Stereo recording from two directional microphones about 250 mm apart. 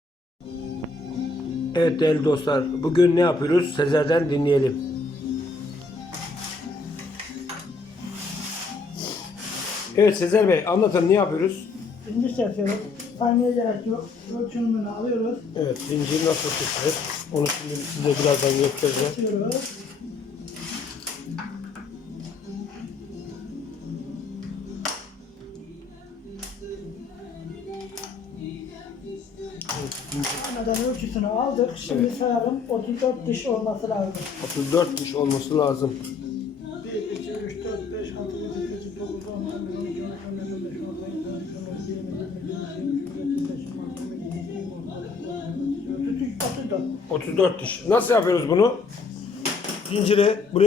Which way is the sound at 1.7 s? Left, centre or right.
Centre.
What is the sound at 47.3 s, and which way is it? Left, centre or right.
A man's voice, centre.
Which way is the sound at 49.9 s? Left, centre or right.
Left.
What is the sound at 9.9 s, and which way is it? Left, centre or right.
A man's voice, centre.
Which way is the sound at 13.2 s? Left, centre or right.
Centre.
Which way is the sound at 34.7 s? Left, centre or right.
Centre.